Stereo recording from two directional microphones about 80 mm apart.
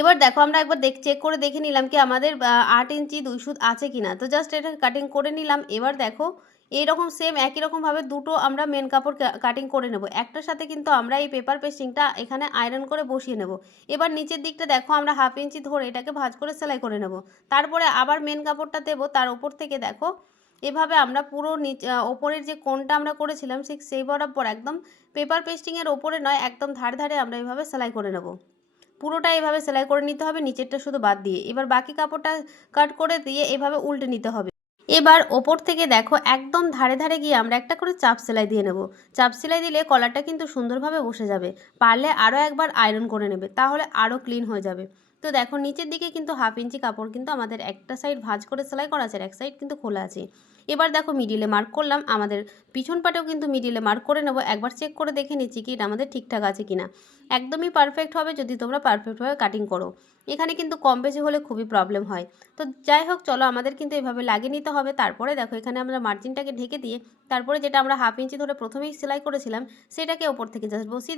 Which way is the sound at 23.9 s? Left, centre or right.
Left.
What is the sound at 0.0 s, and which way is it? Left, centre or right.
A woman's voice, left.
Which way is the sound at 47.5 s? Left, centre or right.
Left.